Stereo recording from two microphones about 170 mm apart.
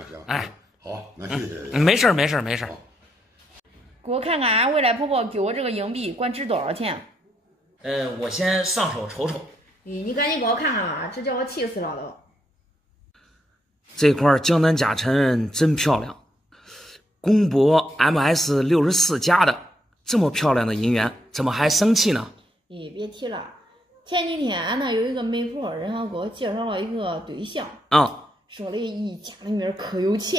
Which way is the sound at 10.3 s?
75° left (ahead or behind).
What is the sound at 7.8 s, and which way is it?
A man's voice, centre (ahead or behind).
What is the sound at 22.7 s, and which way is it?
A woman's voice, 30° right (ahead or behind).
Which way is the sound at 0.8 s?
20° right (ahead or behind).